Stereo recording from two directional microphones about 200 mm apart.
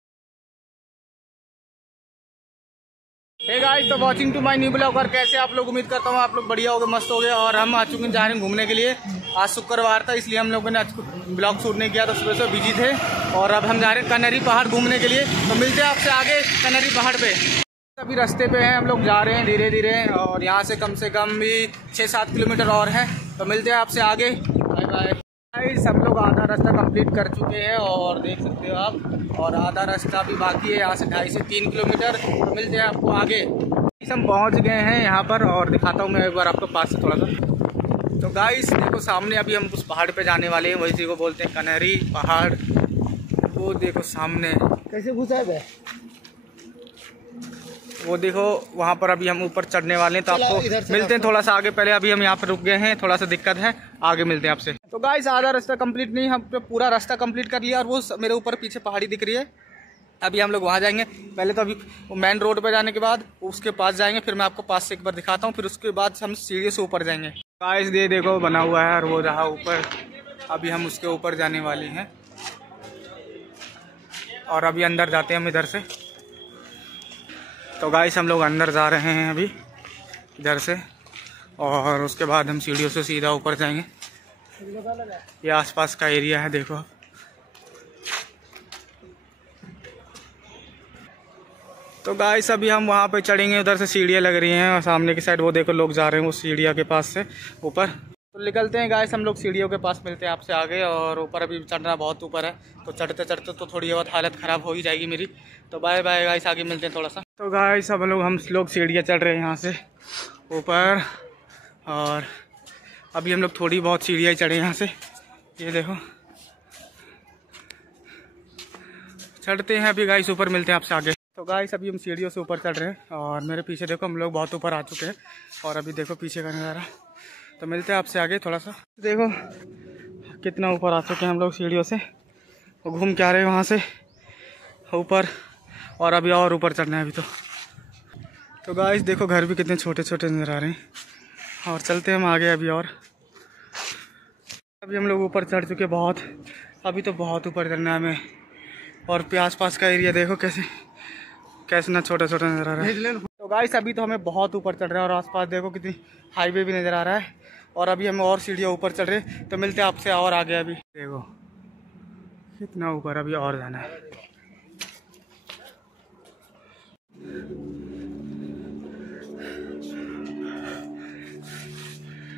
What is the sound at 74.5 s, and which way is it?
A man's voice, centre (ahead or behind).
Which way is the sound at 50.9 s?
5° left (ahead or behind).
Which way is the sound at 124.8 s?
5° right (ahead or behind).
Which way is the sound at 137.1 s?
20° right (ahead or behind).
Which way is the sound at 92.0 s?
Centre (ahead or behind).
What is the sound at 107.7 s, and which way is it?
Speech, centre (ahead or behind).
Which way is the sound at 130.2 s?
5° left (ahead or behind).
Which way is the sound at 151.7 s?
5° left (ahead or behind).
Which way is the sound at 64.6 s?
5° left (ahead or behind).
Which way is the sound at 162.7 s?
Centre (ahead or behind).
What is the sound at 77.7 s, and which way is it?
A man's voice, 5° left (ahead or behind).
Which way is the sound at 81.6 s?
10° left (ahead or behind).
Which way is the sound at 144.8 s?
Centre (ahead or behind).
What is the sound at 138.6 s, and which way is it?
Speech, centre (ahead or behind).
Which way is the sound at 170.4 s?
10° left (ahead or behind).